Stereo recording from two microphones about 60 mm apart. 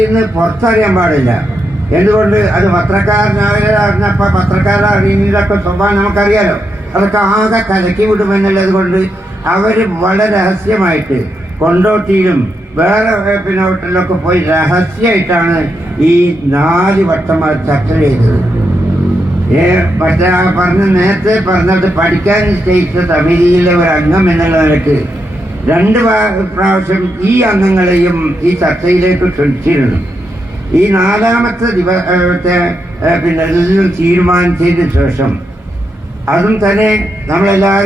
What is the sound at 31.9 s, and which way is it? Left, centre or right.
A man's voice, right.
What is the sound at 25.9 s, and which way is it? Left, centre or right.
A man's voice, right.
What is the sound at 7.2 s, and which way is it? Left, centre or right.
A man's voice, right.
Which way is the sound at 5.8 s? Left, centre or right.
Right.